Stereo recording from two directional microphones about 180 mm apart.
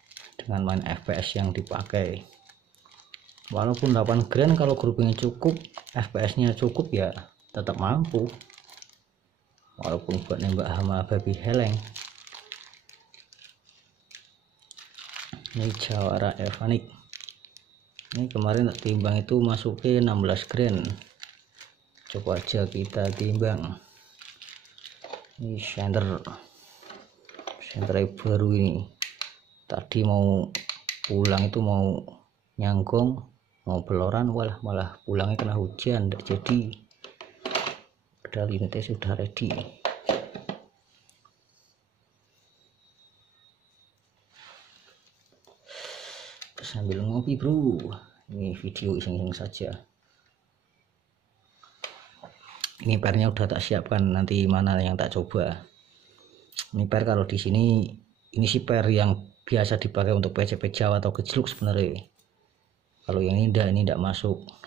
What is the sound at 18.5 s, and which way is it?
Speech, 40° right (ahead or behind).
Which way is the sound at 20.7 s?
20° right (ahead or behind).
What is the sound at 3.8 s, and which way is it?
Speech, 10° right (ahead or behind).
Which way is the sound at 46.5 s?
Centre (ahead or behind).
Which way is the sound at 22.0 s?
25° right (ahead or behind).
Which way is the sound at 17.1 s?
15° right (ahead or behind).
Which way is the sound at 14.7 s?
25° right (ahead or behind).